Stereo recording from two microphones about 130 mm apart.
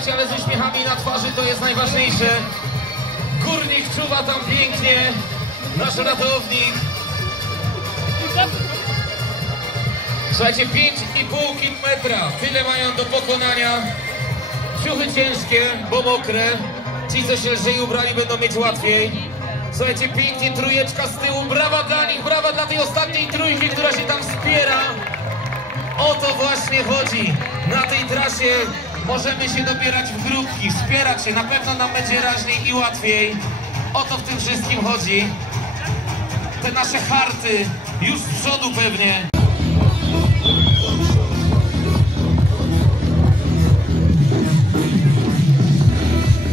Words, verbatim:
Ale z uśmiechami na twarzy to jest najważniejsze. Górnik czuwa tam pięknie, nasz ratownik. Słuchajcie, pięć i pół kilometra, tyle mają do pokonania. Ciuchy ciężkie, bo mokre. Ci, co się lżej ubrali, będą mieć łatwiej. Słuchajcie, pięknie trójeczka z tyłu, brawa dla nich, brawa dla tej ostatniej trójki, która się tam wspiera. O to właśnie chodzi. Na tej trasie możemy się dobierać w grupki, wspierać się, na pewno nam będzie raźniej i łatwiej. O to w tym wszystkim chodzi. Te nasze harty już z przodu pewnie.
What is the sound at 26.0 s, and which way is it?
Speech, 30° left (ahead or behind).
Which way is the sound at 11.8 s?
35° left (ahead or behind).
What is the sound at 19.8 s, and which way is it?
Speech, 30° left (ahead or behind).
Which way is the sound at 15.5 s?
30° left (ahead or behind).